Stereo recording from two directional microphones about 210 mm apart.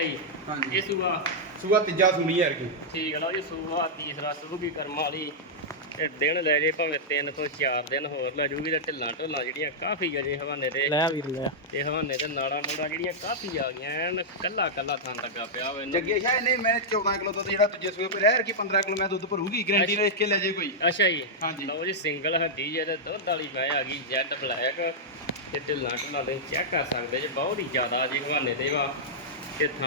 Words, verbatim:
ਹਾਂਜੀ ਇਹ ਸੂਆ ਸੂਆ ਤੀਜਾ ਸੁਣੀ ਯਾਰ ਕੀ ਠੀਕ ਹੈ ਜੀ ਸੂਆ ਤੀਸਰਾ ਸੂਗੀ ਕਰਮ ਵਾਲੀ ਤੇ ਦਿਨ ਲੈ ਜੇ ਭਾਵੇਂ ਤਿੰਨ ਤੋਂ ਚਾਰ ਦਿਨ ਹੋਰ ਲੈ ਜੂਗੀ ਤੇ ਢਿੱਲਾਂ ਢੋਲਾਂ ਜਿਹੜੀਆਂ ਕਾਫੀ ਅਜੇ ਹਵਾਨੇ ਤੇ ਲੈ ਵੀਰ ਲੈ ਤੇ ਹਵਾਨੇ ਤੇ ਨਾੜਾਂ ਨੂੜਾਂ ਜਿਹੜੀਆਂ ਕਾਫੀ ਆ ਗਈਆਂ ਐਨ ਕੱਲਾ ਕੱਲਾ ਥਾਂ ਲੱਗਾ ਪਿਆ ਹੋਵੇ ਜੱਗੇ ਸ਼ਾਹ ਨਹੀਂ ਮੈਂ ਚੌਦਾਂ ਕਿਲੋ ਤੋਂ ਜਿਹੜਾ ਦੂਜੇ ਸੂਏ ਤੇ ਰਹਿ ਕਿ ਪੰਦਰਾਂ ਕਿਲੋ ਮੈਂ ਦੁੱਧ ਭਰੂਗੀ ਗਰੰਟੀ ਦੇਖ ਕੇ ਲੈ ਜੇ ਕੋਈ ਅੱਛਾ ਜੀ ਹਾਂਜੀ ਲਓ ਜੀ ਸਿੰਗਲ ਹੱਡੀ ਜਿਹੜੇ ਦੁੱਧ ਵਾਲੀ ਮੈਂ ਆ ਗਈ ਜੈਡ ਬਲੈਕ ਤੇ ਢਿੱਲਾਂ ਢੋਲਾਂ ਦੇ ਚੈੱਕ ਕਰ ਸਕਦੇ ਜੇ ਬਹੁਤ ਹੀ ਜ਼ਿਆਦਾ ਜੀ ਹਵਾਨੇ ਤੇ ਵਾ ਤੇ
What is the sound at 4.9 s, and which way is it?
Speech, 50° left (ahead or behind).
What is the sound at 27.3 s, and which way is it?
A man's voice, 45° left (ahead or behind).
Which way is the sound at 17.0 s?
50° left (ahead or behind).